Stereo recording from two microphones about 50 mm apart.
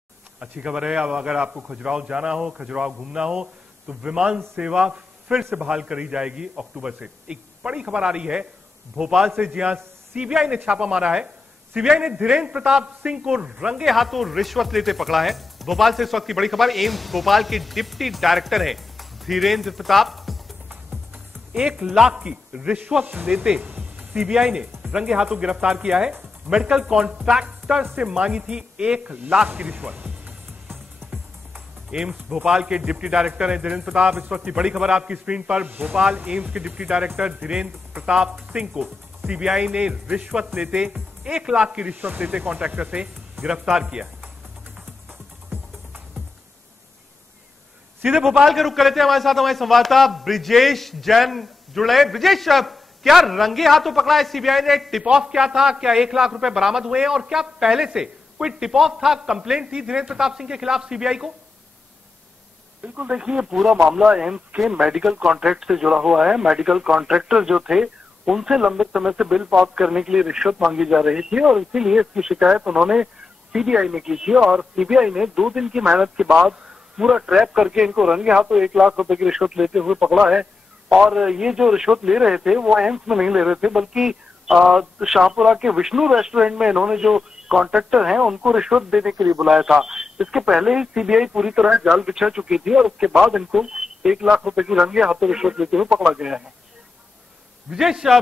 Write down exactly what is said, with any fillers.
अच्छी खबर है, अब अगर आपको खजुराहो जाना हो, खजुराहो घूमना हो तो विमान सेवा फिर से बहाल करी जाएगी अक्टूबर से। एक बड़ी खबर आ रही है भोपाल से, जी हां, सीबीआई ने छापा मारा है। सीबीआई ने धीरेन्द्र प्रताप सिंह को रंगे हाथों रिश्वत लेते पकड़ा है। भोपाल से इस वक्त की बड़ी खबर, एम्स भोपाल के डिप्टी डायरेक्टर हैं धीरेन्द्र प्रताप, एक लाख की रिश्वत लेते सीबीआई ने रंगे हाथों गिरफ्तार किया है। मेडिकल कॉन्ट्रैक्टर से मांगी थी एक लाख की रिश्वत। एम्स भोपाल के डिप्टी डायरेक्टर हैं धीरेन्द्र प्रताप। इस वक्त की बड़ी खबर आपकी स्क्रीन पर, भोपाल एम्स के डिप्टी डायरेक्टर धीरेन्द्र प्रताप सिंह को सीबीआई ने रिश्वत लेते एक लाख की रिश्वत लेते कॉन्ट्रैक्टर से गिरफ्तार किया। सीधे भोपाल का रुख कर लेते हैं, हमारे साथ हमारे संवाददाता ब्रिजेश जैन जुड़े। ब्रिजेश, क्या रंगे हाथों पकड़ा है सीबीआई ने? टिप ऑफ क्या था? क्या एक लाख रुपए बरामद हुए हैं और क्या पहले से कोई टिप ऑफ था, कंप्लेंट थी धीरेन्द्र प्रताप सिंह के खिलाफ सीबीआई को? बिल्कुल, देखिए पूरा मामला एम्स के मेडिकल कॉन्ट्रैक्ट से जुड़ा हुआ है। मेडिकल कॉन्ट्रैक्टर जो थे उनसे लंबे समय से बिल पास करने के लिए रिश्वत मांगी जा रही थी और इसीलिए इसकी शिकायत उन्होंने सीबीआई में की थी और सीबीआई ने दो दिन की मेहनत के बाद पूरा ट्रैप करके इनको रंगे हाथों एक लाख रुपए की रिश्वत लेते हुए पकड़ा है। और ये जो रिश्वत ले रहे थे वो एम्स में नहीं ले रहे थे, बल्कि शाहपुरा के विष्णु रेस्टोरेंट में इन्होंने जो कॉन्ट्रैक्टर हैं उनको रिश्वत देने के लिए बुलाया था। इसके पहले ही सीबीआई पूरी तरह जाल बिछा चुकी थी और उसके बाद इनको एक लाख रुपए की रंगे हाथों रिश्वत लेते हुए पकड़ा गया है। विजय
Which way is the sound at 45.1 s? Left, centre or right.
Right.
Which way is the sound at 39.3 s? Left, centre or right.
Centre.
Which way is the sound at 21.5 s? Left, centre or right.
Centre.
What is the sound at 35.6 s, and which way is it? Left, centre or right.
Speech, right.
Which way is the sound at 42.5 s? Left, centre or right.
Right.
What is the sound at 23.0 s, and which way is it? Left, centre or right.
Speech, right.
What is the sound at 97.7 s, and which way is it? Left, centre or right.
Speech, centre.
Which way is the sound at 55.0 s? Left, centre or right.
Centre.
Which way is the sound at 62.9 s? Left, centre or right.
Centre.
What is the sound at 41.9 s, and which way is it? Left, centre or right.
Speech, right.